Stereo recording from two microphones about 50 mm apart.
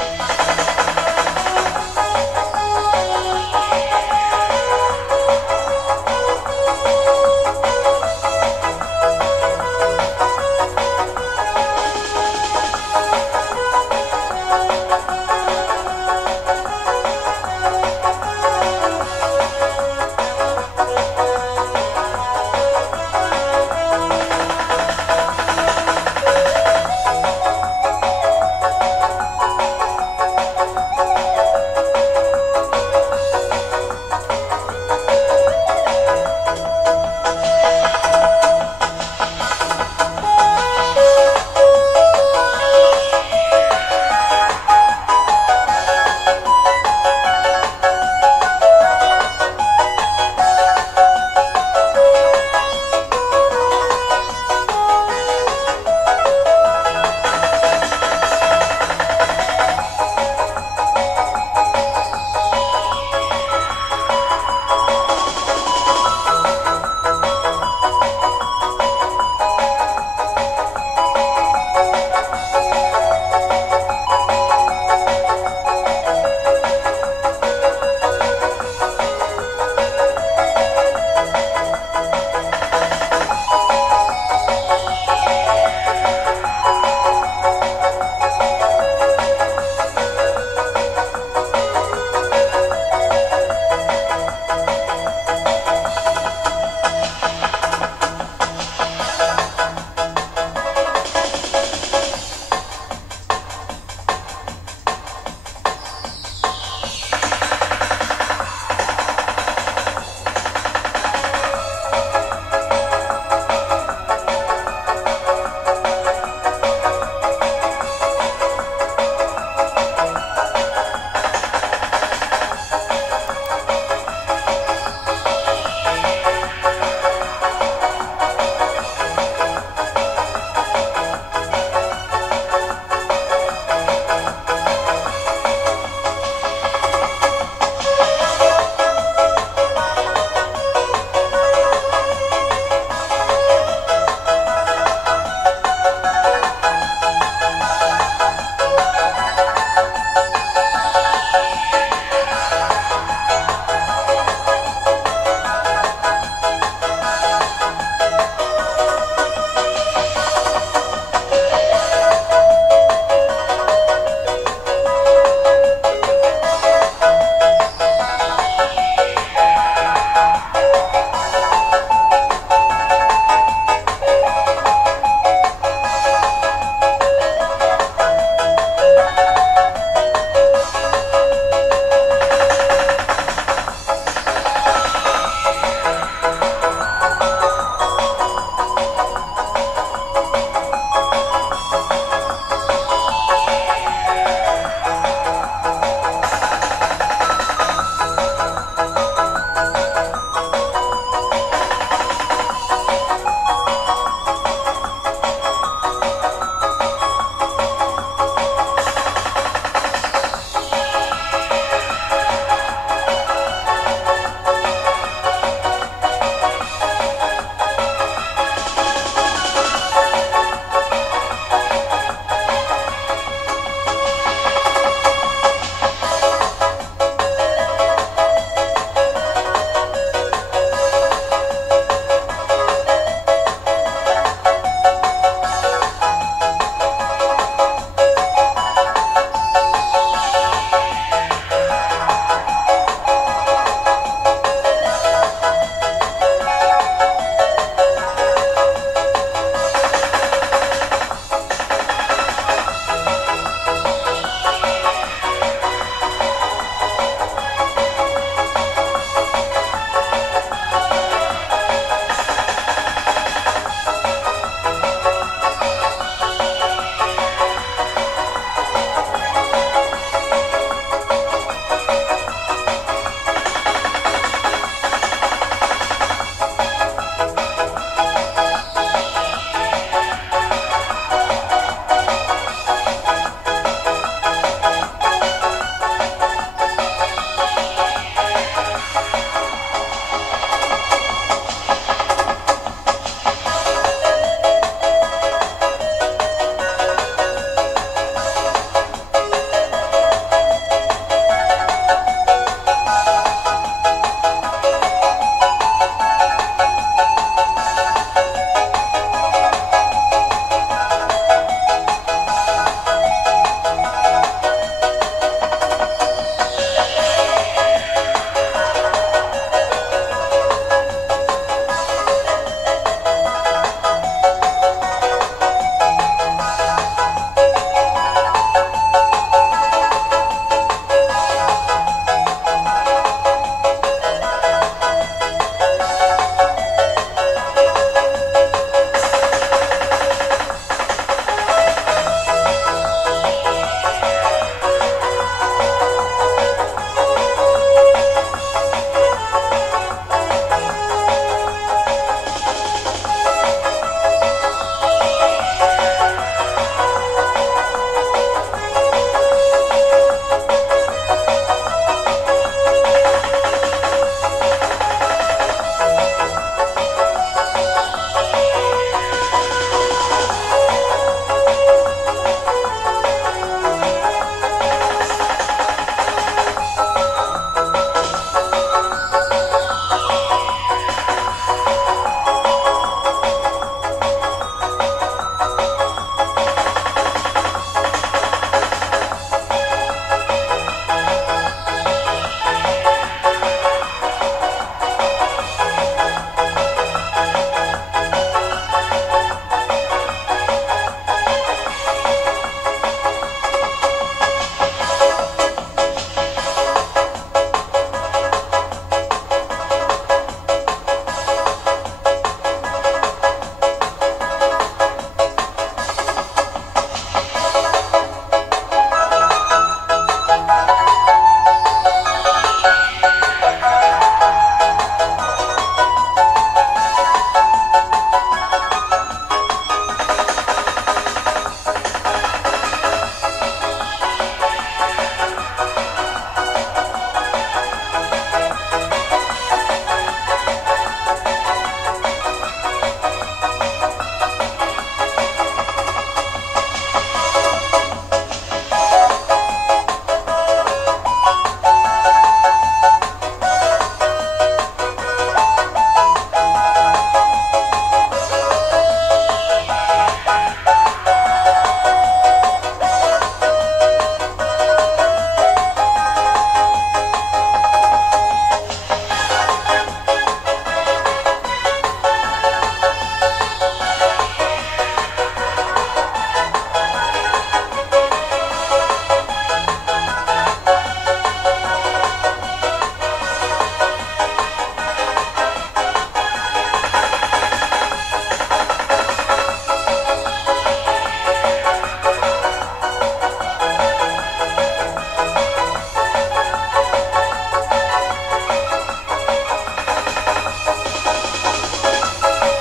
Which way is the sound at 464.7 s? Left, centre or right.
Centre.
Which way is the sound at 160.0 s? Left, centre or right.
Centre.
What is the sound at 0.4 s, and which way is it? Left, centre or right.
Music, centre.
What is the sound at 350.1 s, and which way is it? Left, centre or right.
Music, centre.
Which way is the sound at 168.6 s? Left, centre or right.
Centre.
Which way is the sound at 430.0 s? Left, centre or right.
Centre.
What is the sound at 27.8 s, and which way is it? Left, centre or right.
Music, centre.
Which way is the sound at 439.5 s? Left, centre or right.
Centre.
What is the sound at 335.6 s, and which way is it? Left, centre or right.
Music, centre.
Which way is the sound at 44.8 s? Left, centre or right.
Centre.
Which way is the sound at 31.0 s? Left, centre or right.
Centre.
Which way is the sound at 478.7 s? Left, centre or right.
Centre.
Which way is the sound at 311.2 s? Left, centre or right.
Centre.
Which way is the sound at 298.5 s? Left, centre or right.
Centre.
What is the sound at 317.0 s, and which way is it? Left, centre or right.
Music, centre.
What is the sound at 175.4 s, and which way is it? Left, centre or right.
Music, centre.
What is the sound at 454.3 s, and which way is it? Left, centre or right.
Music, centre.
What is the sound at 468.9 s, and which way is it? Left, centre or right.
Music, centre.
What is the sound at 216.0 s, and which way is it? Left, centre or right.
Music, centre.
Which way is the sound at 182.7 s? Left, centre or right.
Centre.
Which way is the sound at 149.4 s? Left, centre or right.
Centre.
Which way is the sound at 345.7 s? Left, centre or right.
Right.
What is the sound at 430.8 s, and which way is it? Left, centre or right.
Music, centre.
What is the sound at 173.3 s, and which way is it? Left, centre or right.
Music, centre.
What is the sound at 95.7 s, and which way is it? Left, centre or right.
Music, centre.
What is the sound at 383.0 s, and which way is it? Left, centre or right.
Music, centre.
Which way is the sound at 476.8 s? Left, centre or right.
Centre.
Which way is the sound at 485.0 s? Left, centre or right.
Centre.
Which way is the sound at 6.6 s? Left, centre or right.
Centre.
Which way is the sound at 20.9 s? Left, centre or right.
Centre.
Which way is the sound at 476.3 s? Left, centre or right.
Centre.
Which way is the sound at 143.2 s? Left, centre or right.
Centre.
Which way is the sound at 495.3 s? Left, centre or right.
Centre.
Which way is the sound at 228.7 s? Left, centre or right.
Centre.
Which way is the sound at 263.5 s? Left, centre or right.
Centre.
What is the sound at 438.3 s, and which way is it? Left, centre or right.
Music, centre.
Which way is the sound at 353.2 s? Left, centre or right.
Centre.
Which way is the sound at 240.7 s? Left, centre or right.
Centre.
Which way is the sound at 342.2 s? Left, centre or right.
Centre.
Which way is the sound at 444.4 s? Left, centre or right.
Centre.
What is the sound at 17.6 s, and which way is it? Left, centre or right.
Music, centre.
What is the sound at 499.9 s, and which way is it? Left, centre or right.
Music, centre.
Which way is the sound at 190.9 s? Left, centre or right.
Right.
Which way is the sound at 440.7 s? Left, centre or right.
Centre.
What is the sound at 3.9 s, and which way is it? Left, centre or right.
Music, centre.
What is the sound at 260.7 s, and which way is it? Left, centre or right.
Music, centre.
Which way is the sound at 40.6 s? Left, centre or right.
Right.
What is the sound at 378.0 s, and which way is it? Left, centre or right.
Music, centre.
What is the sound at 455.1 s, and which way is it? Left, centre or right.
Music, centre.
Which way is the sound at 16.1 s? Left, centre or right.
Right.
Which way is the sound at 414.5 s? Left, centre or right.
Centre.